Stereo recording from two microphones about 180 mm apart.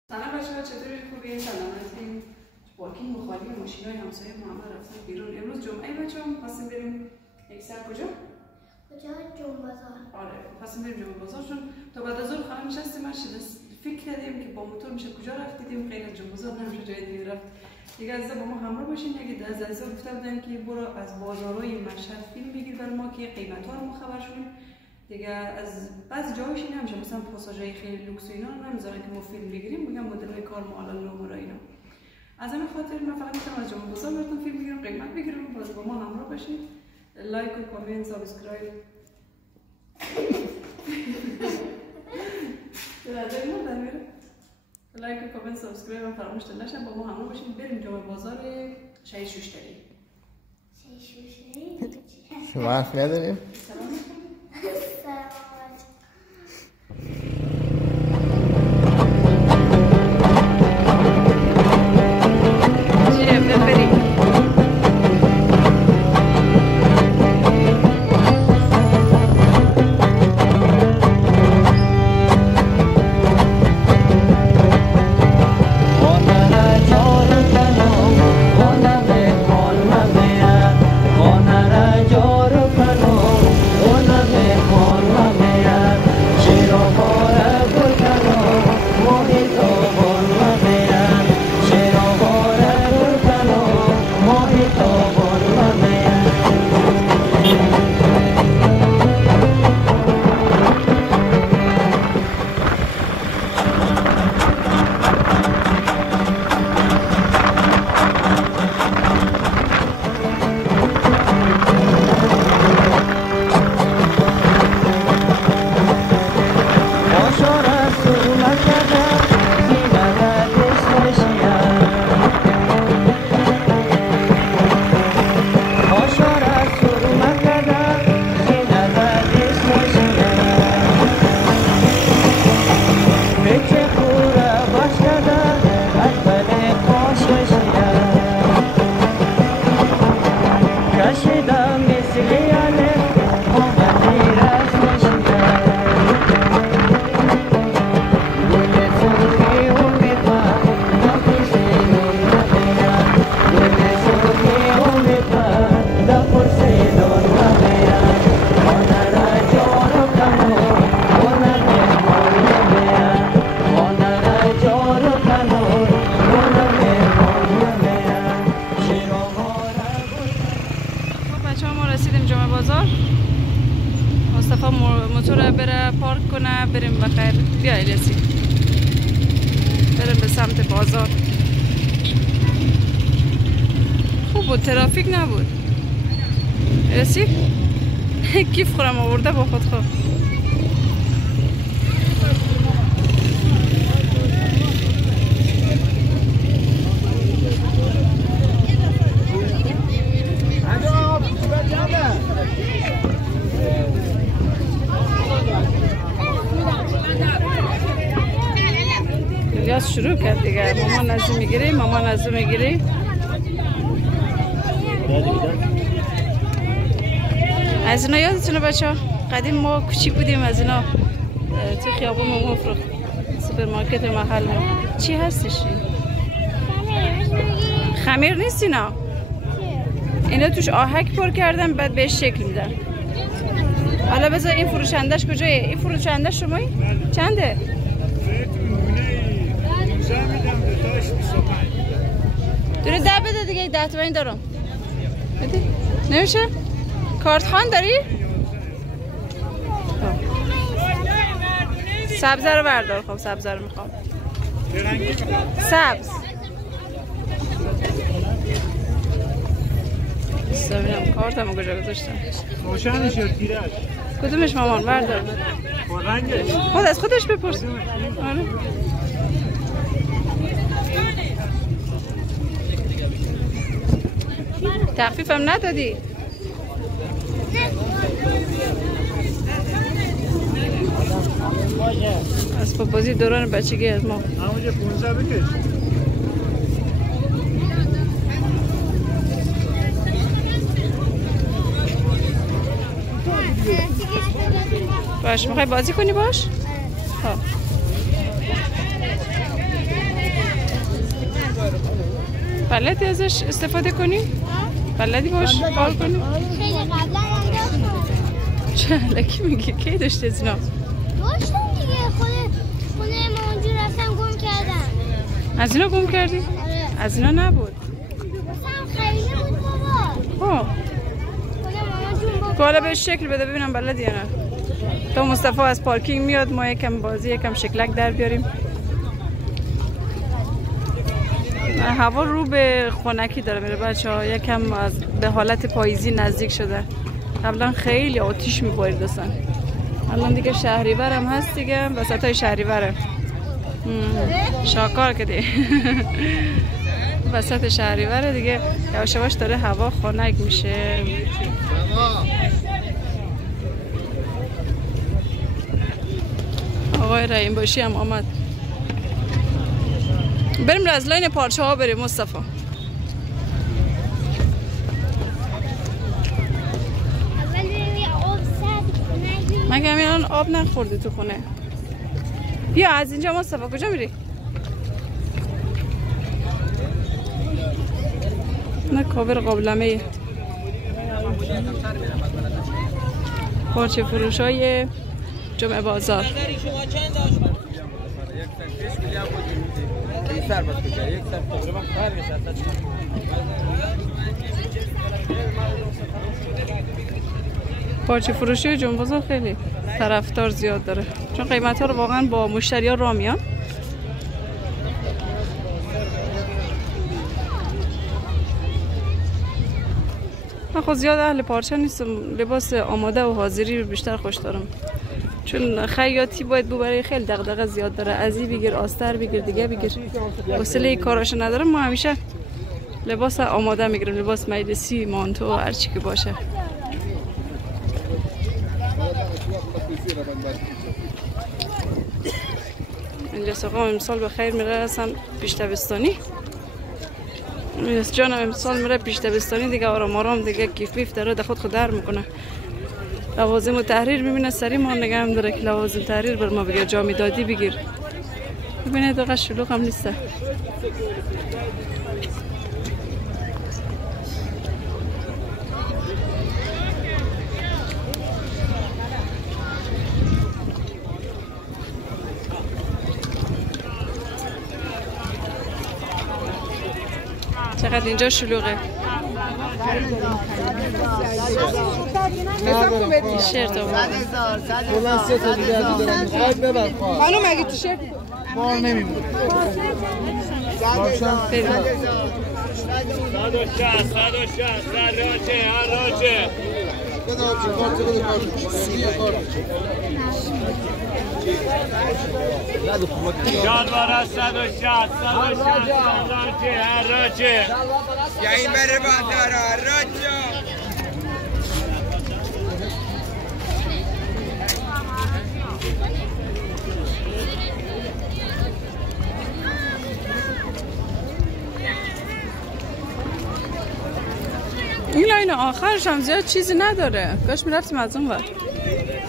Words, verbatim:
سلام بچه‌ها، چطورید؟ خوبین؟ سلام هستین؟ پارکینگ مخالی ماشینای همسایه محمد رفتن بیرون. امروز جمعه بچه‌ها، می‌خواستیم بریم یک سر کجا؟ کجا؟ جمعه بازار. آره، می‌خواستیم بریم جمعه بازار چون تا بعد از ظهر خانم نشستیم ما فکر کردیم که با موتور میشه کجا رفت، دیدیم غیر از جمعه بازار نمیشه جای دیگه رفت. دیگه عزیزا با ما همراه باشین. یکی از عزیزا گفته بودن که برو از بازارهای مشهد فیلم بگیر برای ما که قیمت‌ها رو خبر شدیم. دیگه از بعضی جاهاش نمیشه، مثلا پاساژهای خیلی لوکس و اینا نمیذارن که ما فیلم بگیریم، میگن مدل‌های کار ما الان نمره اینا. از همین خاطر من فقط میتونم از جمعه بازار براتون فیلم بگیرم، قیمت بگیرم. باز با ما همراه باشید. لایک و کامنت، سابسکرایب. لایک و کامنت سابسکرایب هم فراموش نشن. با ما همراه باشید. بریم جمعه بازار شهید شوشتری. شهید شوشتری؟ شما حرف نداریم؟ سلام علیکم. مصطفی موتور بره پارک کنه، بریم بخیر. بیا الیاسی بریم به سمت بازار. خوب بود، ترافیک نبود. الیاسی کیف خورم آورده با خود خود. شروع کرد دیگه. مامان نزدی میگیری، مامان نزدی میگیری. از اینا یادتونه بچه ها؟ قدیم ما کوچیک بودیم، از اینا توی خیابون ما فروخت. سوپرمارکت محل چی هستش؟ خمیر نیست اینا. اینا توش آهک پر کردن بعد بهش شکل میدن. حالا بذار این فروشندش کجایه؟ این فروشنده شمایی؟ چنده؟ دونه ده بده دیگه، ده تومانی دارم. بده نمیشه؟ کارت خان داری؟ سبز رو بردار. خب سبز رو میخوام. سبز ببینم کارتمو کجا گذاشتم. روشنش یا تیرش؟ کدومش مامان؟ بردار. خود از خودش بپرس. آره تخفیفم ندادی؟ اسباب بازی دوران بچگی از ما. همونجا پونزده بکش. باش میخوای بازی کنی باش؟ ها. بلدی ازش استفاده کنی؟ بلدی باش کار کنی؟ خیلی قبلا هم داشتم. چه لکی میگی کی داشتی از اینا؟ داشتم دیگه خود خونه ما اونجور رفتم گم کردم. از اینا گم کردی؟ آره. از اینا نبود. مثلا خریده بود بابا. ها. حالا بهش شکل بده ببینم بلدی یا نه. تا مصطفی از پارکینگ میاد ما یکم بازی یکم شکلک در بیاریم. هوا رو به خنکی داره میره بچه‌ها، یکم از به حالت پاییزی نزدیک شده. قبلا خیلی آتیش میبارید اصلا. الان دیگه شهریور هم هست دیگه، وسطای شهریوره. شاکار کردی. وسط شهریوره دیگه، یواش یواش داره هوا خنک میشه. آقای رحیم باشی هم آمد. بریم رزلاین پارچه ها بریم مصطفی. مگه همین آب نخوردی تو خونه؟ بیا از اینجا مصطفی. کجا میری؟ نه کابر قابلمه پارچه فروش های جمعه بازار. پارچه فروشی جمعه بازار خیلی طرفدار زیاد داره چون قیمت ها رو واقعا با مشتری ها را میان. من خود زیاد اهل پارچه نیستم، لباس آماده و حاضری رو بیشتر خوش دارم چون خیاطی باید بو برای خیلی دغدغه زیاد داره. ازی بگیر، آستر بگیر، دیگه بگیر، حوصله کاراشو ندارم. ما همیشه لباس آماده میگیرم، لباس مجلسی، مانتو، هر چی که باشه. اینجا ساقام امسال به خیر میره اصلا پیش تابستانی. جانم امسال میره پیش تابستانی دیگه، آرام آرام دیگه کیف بیف داره ده خود خود در میکنه. لوازم و تحریر میبینه سری ما نگه هم داره که لوازم تحریر بر ما بگیر، جامی دادی بگیر. ببینه دقیقه شلوغ هم نیسته. چقدر اینجا شلوغه. تیشرت آورده. خانم اگه تیشرت بار نمیمونه. شلوار صد و شصت صد و شصت هراجه هراجه یا این بره بندر هراجه. این لاین آخرش هم زیاد چیزی نداره، کاش میرفتیم از اون ور.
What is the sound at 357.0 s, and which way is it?
Speech, 10° right (ahead or behind).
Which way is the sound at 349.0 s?
15° left (ahead or behind).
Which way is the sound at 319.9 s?
Centre (ahead or behind).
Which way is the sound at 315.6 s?
10° left (ahead or behind).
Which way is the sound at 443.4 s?
5° right (ahead or behind).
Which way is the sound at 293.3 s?
45° left (ahead or behind).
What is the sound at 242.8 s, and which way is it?
Speech, 10° left (ahead or behind).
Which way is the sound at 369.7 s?
15° right (ahead or behind).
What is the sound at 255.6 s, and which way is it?
Speech, 10° left (ahead or behind).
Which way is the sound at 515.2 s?
5° left (ahead or behind).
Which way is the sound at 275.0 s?
Centre (ahead or behind).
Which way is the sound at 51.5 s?
15° left (ahead or behind).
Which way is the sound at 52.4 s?
20° left (ahead or behind).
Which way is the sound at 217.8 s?
Centre (ahead or behind).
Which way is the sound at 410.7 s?
Centre (ahead or behind).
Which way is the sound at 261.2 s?
10° left (ahead or behind).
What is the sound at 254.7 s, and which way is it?
Speech, 65° left (ahead or behind).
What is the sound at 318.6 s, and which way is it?
Vehicle, 25° left (ahead or behind).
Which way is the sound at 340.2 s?
10° right (ahead or behind).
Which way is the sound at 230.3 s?
Centre (ahead or behind).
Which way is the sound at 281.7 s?
45° left (ahead or behind).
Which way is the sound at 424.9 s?
5° right (ahead or behind).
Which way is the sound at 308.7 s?
5° left (ahead or behind).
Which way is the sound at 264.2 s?
5° left (ahead or behind).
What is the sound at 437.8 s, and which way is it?
Speech, 5° left (ahead or behind).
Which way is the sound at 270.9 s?
60° left (ahead or behind).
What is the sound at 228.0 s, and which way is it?
Speech, centre (ahead or behind).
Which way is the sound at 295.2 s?
5° left (ahead or behind).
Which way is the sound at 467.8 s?
5° left (ahead or behind).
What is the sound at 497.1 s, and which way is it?
Speech, 75° left (ahead or behind).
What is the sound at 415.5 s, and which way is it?
Speech, 5° left (ahead or behind).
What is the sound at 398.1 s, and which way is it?
Speech, 5° right (ahead or behind).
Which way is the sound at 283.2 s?
5° left (ahead or behind).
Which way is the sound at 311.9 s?
35° left (ahead or behind).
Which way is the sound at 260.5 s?
10° left (ahead or behind).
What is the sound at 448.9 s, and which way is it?
Speech, 5° right (ahead or behind).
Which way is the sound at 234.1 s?
Centre (ahead or behind).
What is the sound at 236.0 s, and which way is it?
Speech, 10° left (ahead or behind).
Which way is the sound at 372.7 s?
10° right (ahead or behind).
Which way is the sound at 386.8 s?
60° left (ahead or behind).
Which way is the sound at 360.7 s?
5° right (ahead or behind).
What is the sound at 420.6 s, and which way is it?
Speech, 5° right (ahead or behind).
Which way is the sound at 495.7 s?
40° left (ahead or behind).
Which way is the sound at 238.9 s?
60° left (ahead or behind).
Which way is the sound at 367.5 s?
45° right (ahead or behind).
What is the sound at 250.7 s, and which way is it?
Vehicle, 45° right (ahead or behind).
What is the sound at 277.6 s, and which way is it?
Vehicle, 60° left (ahead or behind).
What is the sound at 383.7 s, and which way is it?
Speech, 10° right (ahead or behind).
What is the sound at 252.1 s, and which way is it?
Speech, 5° left (ahead or behind).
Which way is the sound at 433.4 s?
Centre (ahead or behind).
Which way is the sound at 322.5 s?
10° left (ahead or behind).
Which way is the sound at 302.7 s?
Centre (ahead or behind).